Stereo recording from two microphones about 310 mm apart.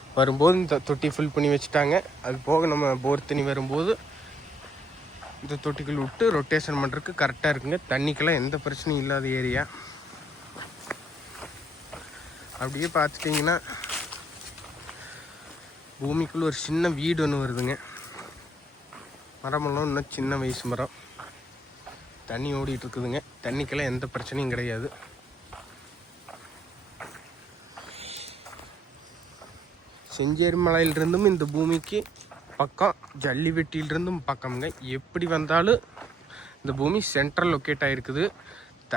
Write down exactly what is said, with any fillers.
வரும்போது இந்த தொட்டி ஃபில் பண்ணி வச்சுட்டாங்க. அது போக நம்ம போர் தண்ணி வரும்போது இந்த தொட்டிக்குள் விட்டு ரொட்டேஷன் பண்ணுறதுக்கு கரெக்டாக இருக்குங்க. தண்ணிக்கெல்லாம் எந்த பிரச்சனையும் இல்லாத ஏரியா. அப்படியே பார்த்துட்டிங்கன்னா பூமிக்குள்ளே ஒரு சின்ன வீடு ஒன்று வருதுங்க. மரமெல்லாம் இன்னும் சின்ன வயசு மரம். தண்ணி ஓடிட்டு இருக்குதுங்க. தண்ணிக்கெல்லாம் எந்த பிரச்சனையும் கிடையாது. செஞ்சேரி மலையிலிருந்தும் இந்த பூமிக்கு பக்கம், ஜல்லிவெட்டியிலிருந்தும் பக்கம்ங்க. எப்படி வந்தாலும் இந்த பூமி சென்ட்ரல் லொக்கேட் ஆகிருக்குது.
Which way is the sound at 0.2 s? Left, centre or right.
Centre.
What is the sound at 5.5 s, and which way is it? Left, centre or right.
Speech, centre.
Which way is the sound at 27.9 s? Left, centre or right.
Centre.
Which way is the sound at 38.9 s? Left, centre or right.
Centre.